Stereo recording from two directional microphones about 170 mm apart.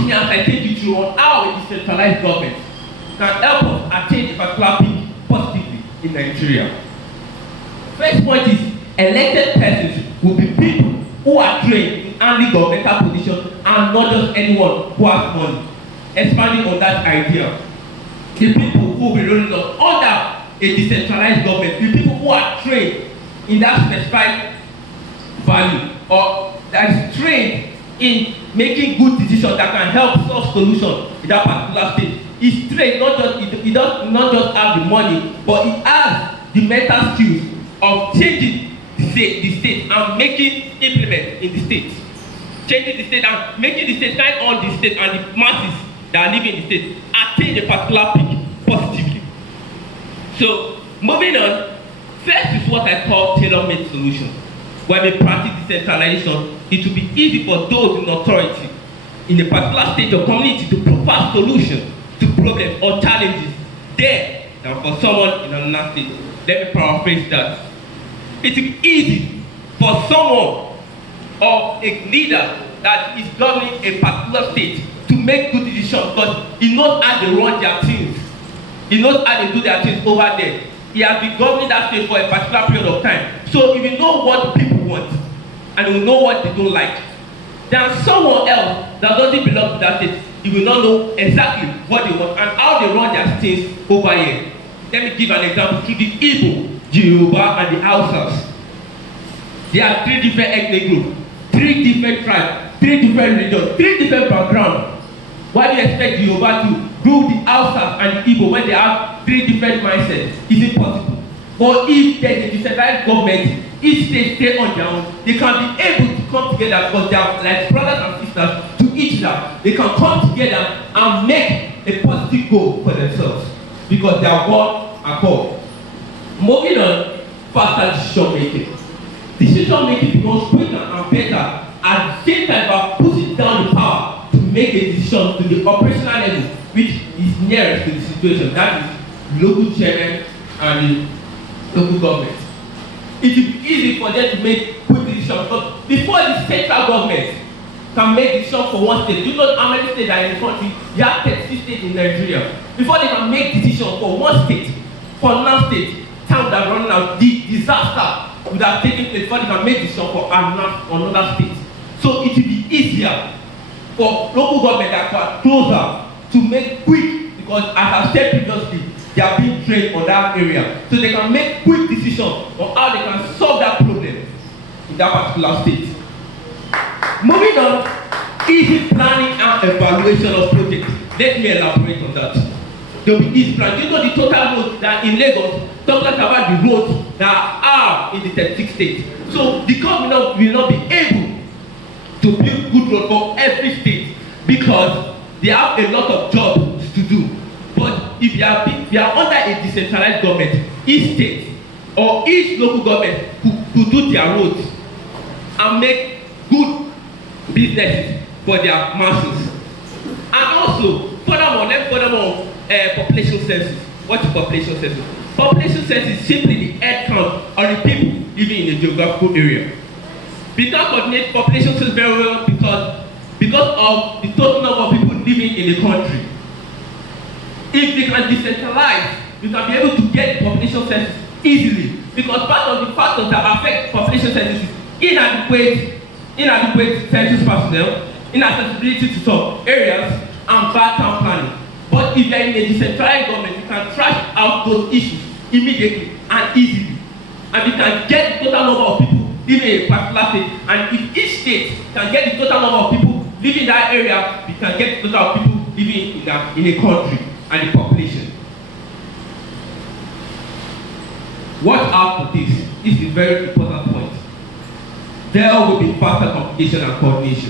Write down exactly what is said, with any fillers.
As I take you through on how a decentralized government can help us attain a particular peak positively in Nigeria. First point is elected persons will be people who are trained in handling governmental positions and not just anyone who has money. Expanding on that idea, the people who will be running us under a decentralized government, the people who are trained in that specified value or that is trained in making good decisions that can help solve solutions in that particular state. It's trained, not just it, it does not just have the money, but it has the mental skills of changing the state, the state and making implement in the state. Changing the state and making the state kind on the state and the masses that are living in the state attain a particular peak positively. So moving on, first is what I call tailor-made solutions. When we practice decentralization, it will be easy for those in authority in a particular state or community to provide solutions to problems or challenges there than for someone in another state. Let me paraphrase that. It will be easy for someone or a leader that is governing a particular state to make good decisions because he knows how they run their things. He knows how they do their things over there. He has been governing that state for a particular period of time. So if you know what people want and you know what they don't like, then someone else that doesn't belong to that state, you will not know exactly what they want and how they run their things over here. Let me give an example through the Igbo, the Yoruba, and the Hausas. There are three different ethnic groups, three different tribes, three different religions, three different backgrounds. Why do you expect the Yoruba to rule the Hausas and the Igbo when they have three different mindsets? Is it possible? But if there is a decentralized government, each state stay on their own, they can be able to come together because they are like brothers and sisters to each other. They can come together and make a positive goal for themselves because they are one accord. Moving on, faster decision making. Decision making becomes quicker and better at the same time by pushing down the power to make a decision to the operational level which is nearest to the situation. That is local chairman and the local government. It is easy for them to make quick decisions, but before the central government can make decisions for one state, you know how many states are in the country? You have thirty-six states in Nigeria. Before they can make decisions for one state, for another state, time that running out, the disaster would have taken place before they can make decisions for another state. So it will be easier for local government that are closer to make quick, because as I said previously, they are being trained on that area. So they can make quick decisions on how they can solve that problem in that particular state. Moving on, easy planning and evaluation of projects. Let me elaborate on that. There will be easy planning. You know the total roads that in Lagos, talking about the roads that are in the thirty-six states. So the government will not be able to build good roads for every state because they have a lot of jobs to do. But if you are, if you are under a decentralized government, each state or each local government could, could do their roads and make good businesses for their masses. And also, furthermore, let's furthermore uh, population census. What's population census? Population census is simply the head count of the people living in a geographical area. We can coordinate population census very well because, because of the total number of people living in the country. If we can decentralize, we can be able to get population census easily because part of the factors that affect population census is inadequate, inadequate census personnel, inaccessibility to some areas, and bad town planning. But if you are in a decentralized government, you can trash out those issues immediately and easily. And we can get the total number of people living in a particular state. And if each state can get the total number of people living in that area, we can get the total of people living in a, in a country and the population. Watch out for this. This is a very important point. There will be faster communication and coordination.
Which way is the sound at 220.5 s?
70° left (ahead or behind).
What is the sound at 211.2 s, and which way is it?
A man's voice, 65° left (ahead or behind).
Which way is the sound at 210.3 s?
75° left (ahead or behind).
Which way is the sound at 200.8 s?
75° left (ahead or behind).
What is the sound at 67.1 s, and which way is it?
Speech, 75° left (ahead or behind).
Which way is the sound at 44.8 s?
60° left (ahead or behind).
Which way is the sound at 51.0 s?
65° left (ahead or behind).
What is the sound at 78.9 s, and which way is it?
Speech, 70° left (ahead or behind).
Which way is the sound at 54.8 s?
70° left (ahead or behind).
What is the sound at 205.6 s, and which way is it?
A man's voice, 75° left (ahead or behind).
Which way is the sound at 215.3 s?
70° left (ahead or behind).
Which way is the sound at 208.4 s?
65° left (ahead or behind).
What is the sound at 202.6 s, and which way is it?
A man's voice, 80° left.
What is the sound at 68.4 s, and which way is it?
Speech, 80° left.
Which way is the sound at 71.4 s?
70° left (ahead or behind).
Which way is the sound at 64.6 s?
70° left (ahead or behind).